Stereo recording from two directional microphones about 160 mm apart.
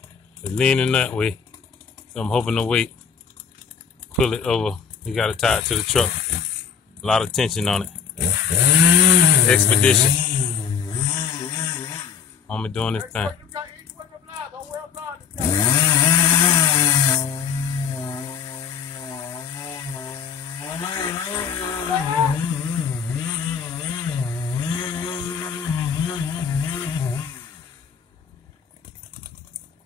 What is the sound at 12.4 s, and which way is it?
Speech, 5° left (ahead or behind).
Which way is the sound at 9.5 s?
10° left (ahead or behind).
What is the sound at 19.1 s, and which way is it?
Chainsaw, 20° left (ahead or behind).